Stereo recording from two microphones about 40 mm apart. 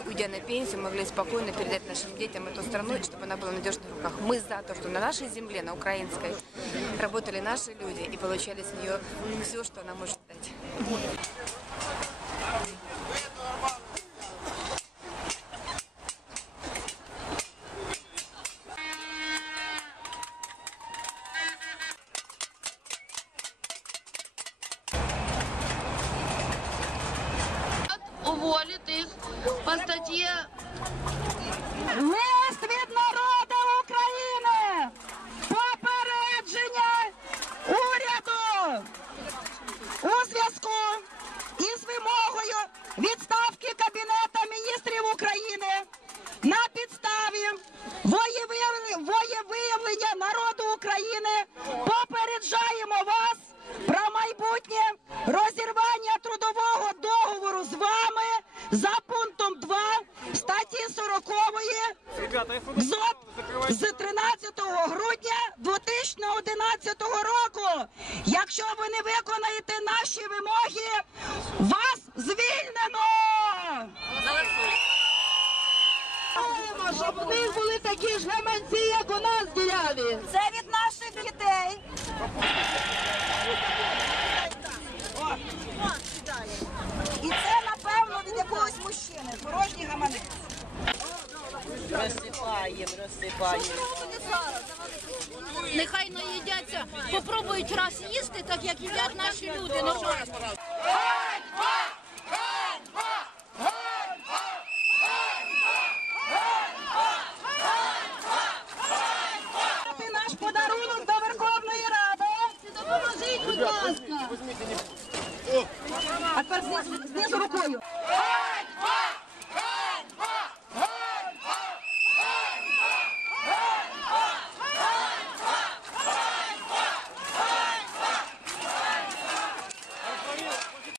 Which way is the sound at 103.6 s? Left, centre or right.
Left.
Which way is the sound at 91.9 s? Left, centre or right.
Left.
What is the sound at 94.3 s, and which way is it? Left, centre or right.
Speech, right.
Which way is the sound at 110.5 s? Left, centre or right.
Right.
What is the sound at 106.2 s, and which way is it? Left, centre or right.
Crowd, left.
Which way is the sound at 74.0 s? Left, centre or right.
Centre.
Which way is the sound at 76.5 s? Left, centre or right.
Left.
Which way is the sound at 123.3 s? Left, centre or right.
Centre.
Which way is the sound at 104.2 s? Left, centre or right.
Centre.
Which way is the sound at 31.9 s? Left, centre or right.
Right.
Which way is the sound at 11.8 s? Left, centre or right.
Centre.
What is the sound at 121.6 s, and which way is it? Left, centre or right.
Crowd, centre.